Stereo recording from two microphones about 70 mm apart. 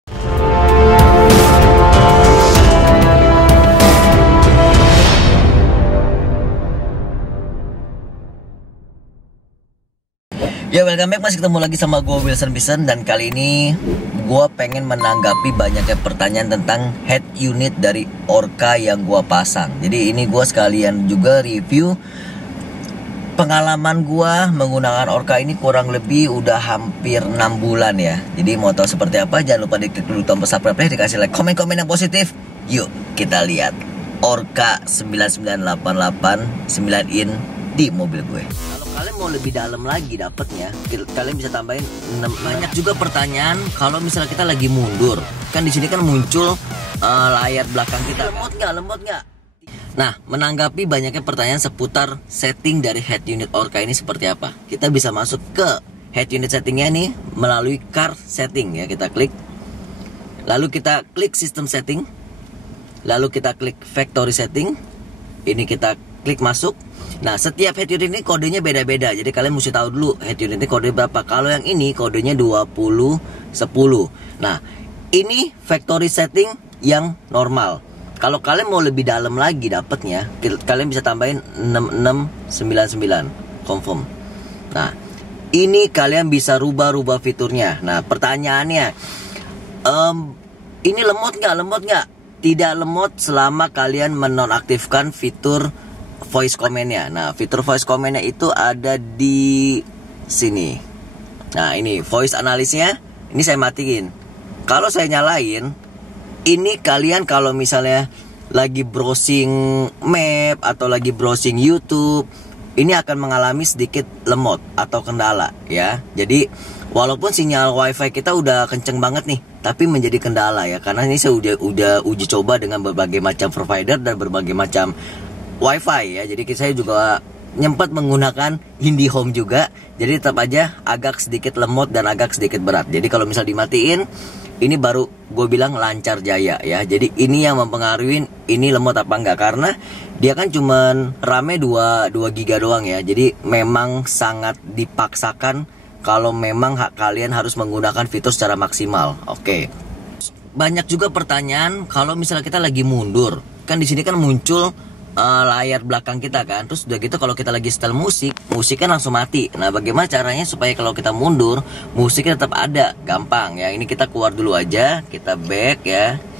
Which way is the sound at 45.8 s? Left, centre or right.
Right.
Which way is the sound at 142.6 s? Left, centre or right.
Right.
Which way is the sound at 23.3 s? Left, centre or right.
Centre.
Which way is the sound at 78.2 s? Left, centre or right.
Right.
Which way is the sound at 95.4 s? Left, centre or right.
Right.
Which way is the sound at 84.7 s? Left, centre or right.
Right.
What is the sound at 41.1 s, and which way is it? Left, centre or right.
Speech, right.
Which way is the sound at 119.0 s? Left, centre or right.
Right.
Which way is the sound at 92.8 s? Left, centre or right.
Right.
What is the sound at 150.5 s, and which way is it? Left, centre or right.
Speech, right.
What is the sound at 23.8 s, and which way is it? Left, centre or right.
A man's voice, centre.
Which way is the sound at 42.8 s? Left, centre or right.
Right.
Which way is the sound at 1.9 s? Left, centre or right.
Centre.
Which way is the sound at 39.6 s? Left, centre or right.
Right.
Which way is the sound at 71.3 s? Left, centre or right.
Right.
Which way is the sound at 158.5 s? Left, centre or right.
Right.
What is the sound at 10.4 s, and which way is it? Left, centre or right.
Speech, centre.